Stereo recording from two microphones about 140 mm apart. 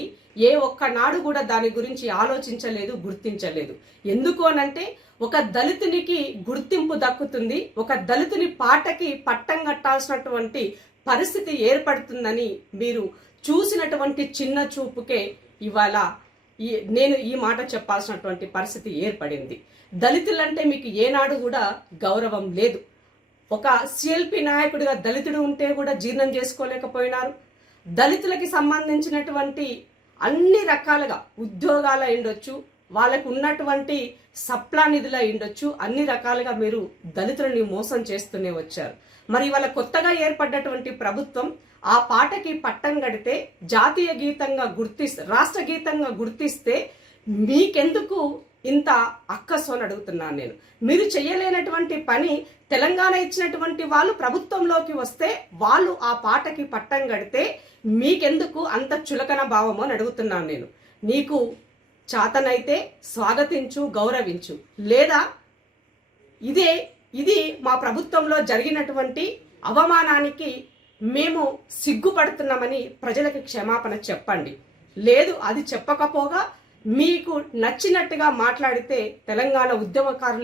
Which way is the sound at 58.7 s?
5° left (ahead or behind).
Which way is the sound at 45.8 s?
5° left (ahead or behind).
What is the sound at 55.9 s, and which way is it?
A woman's voice, centre (ahead or behind).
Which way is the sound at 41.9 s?
30° left (ahead or behind).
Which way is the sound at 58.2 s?
30° left (ahead or behind).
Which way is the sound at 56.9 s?
30° left (ahead or behind).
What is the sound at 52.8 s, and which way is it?
A woman's voice, 5° left (ahead or behind).